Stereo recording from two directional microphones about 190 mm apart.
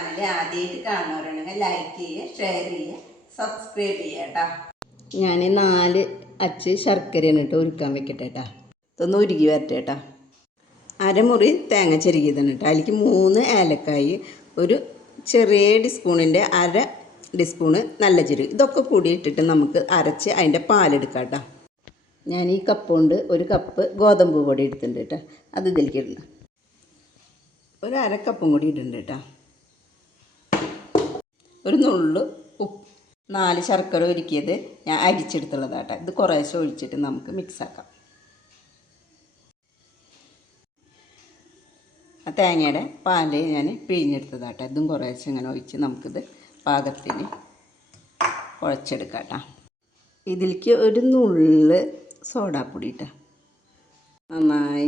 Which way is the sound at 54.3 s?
5° left (ahead or behind).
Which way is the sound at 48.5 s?
20° left (ahead or behind).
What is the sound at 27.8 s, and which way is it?
Speech, 35° left (ahead or behind).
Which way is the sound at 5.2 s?
35° left (ahead or behind).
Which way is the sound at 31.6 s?
25° left (ahead or behind).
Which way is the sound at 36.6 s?
20° left (ahead or behind).